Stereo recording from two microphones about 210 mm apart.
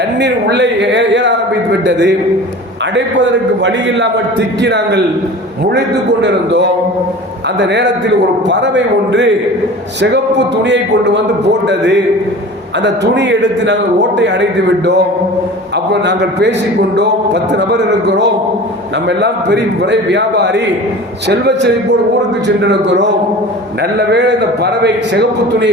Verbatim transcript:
தண்ணீர் உள்ளே ஏற ஆரம்பித்து விட்டது. அடைப்பதற்கு வழி இல்லாமல் திக்கி நாங்கள் முழித்து கொண்டிருந்தோம். அந்த நேரத்தில் ஒரு பறவை ஒன்று சிகப்பு துணியை கொண்டு வந்து போட்டது. அந்த துணியை எடுத்து நாங்கள் ஓட்டை அடைத்து விட்டோம். அப்போ நாங்கள் பேசிக்கொண்டோம், பத்து நபர் இருக்கிறோம், நம்ம எல்லாம் பெரிய முறை வியாபாரி, செல்வ செழிப்போடு ஊருக்கு சென்றிருக்கிறோம். நல்ல வேளை இந்த பறவை சிகப்பு துணியை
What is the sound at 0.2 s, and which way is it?
A man's voice, 55° right (ahead or behind).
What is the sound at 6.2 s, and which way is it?
A man's voice, 55° right (ahead or behind).